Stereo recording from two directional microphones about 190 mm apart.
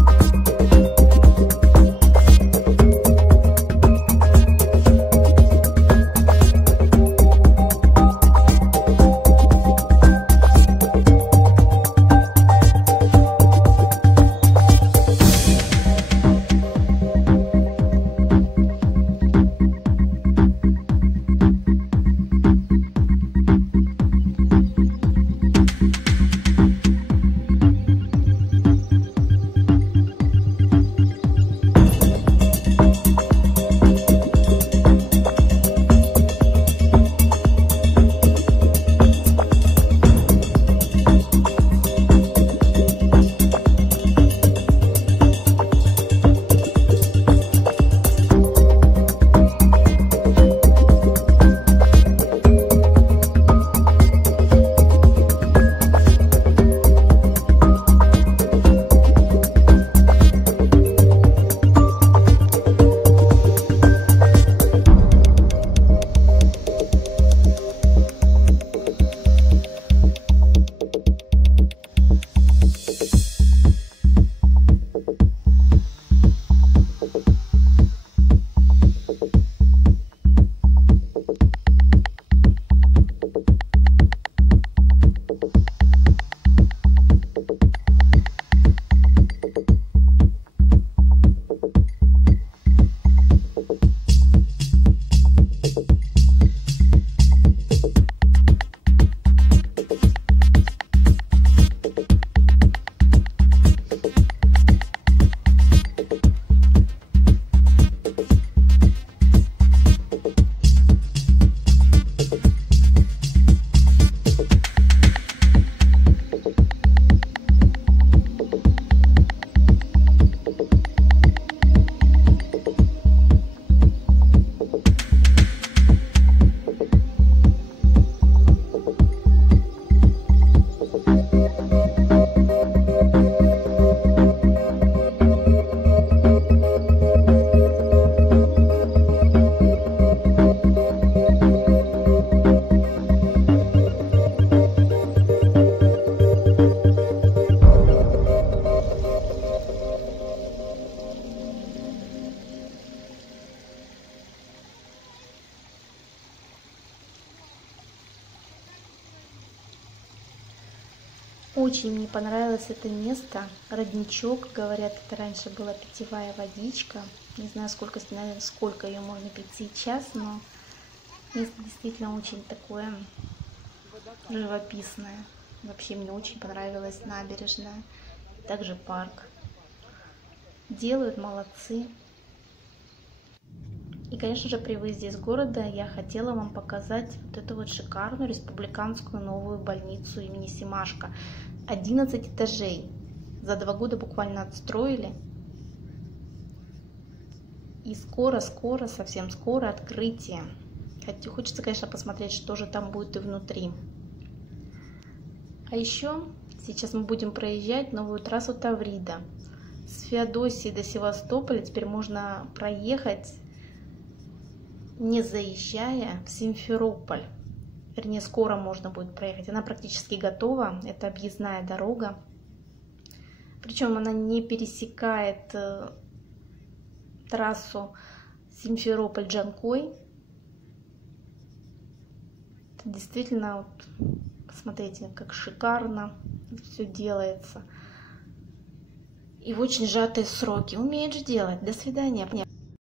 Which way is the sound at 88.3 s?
Centre (ahead or behind).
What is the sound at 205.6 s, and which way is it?
A woman's voice, 15° right (ahead or behind).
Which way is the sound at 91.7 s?
Centre (ahead or behind).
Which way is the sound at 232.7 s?
15° right (ahead or behind).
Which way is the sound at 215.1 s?
15° right (ahead or behind).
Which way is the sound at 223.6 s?
15° right (ahead or behind).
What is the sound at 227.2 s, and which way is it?
A woman's voice, 15° right (ahead or behind).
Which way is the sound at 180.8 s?
15° right (ahead or behind).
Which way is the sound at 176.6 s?
15° right (ahead or behind).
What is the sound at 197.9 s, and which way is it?
A woman's voice, 20° right (ahead or behind).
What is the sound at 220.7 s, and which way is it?
A woman's voice, 15° right (ahead or behind).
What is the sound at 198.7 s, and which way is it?
A woman's voice, 20° right (ahead or behind).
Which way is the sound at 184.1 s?
10° right (ahead or behind).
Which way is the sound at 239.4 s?
20° right (ahead or behind).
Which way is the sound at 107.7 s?
10° right (ahead or behind).